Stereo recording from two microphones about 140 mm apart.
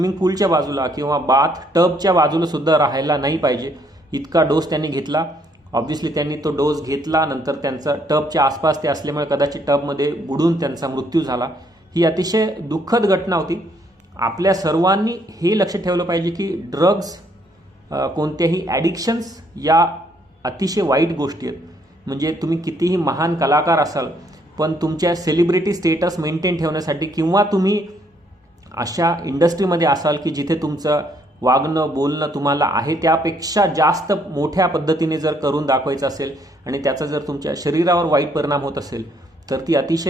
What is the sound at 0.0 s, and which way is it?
A man's voice, 25° right (ahead or behind).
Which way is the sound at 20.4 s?
25° right (ahead or behind).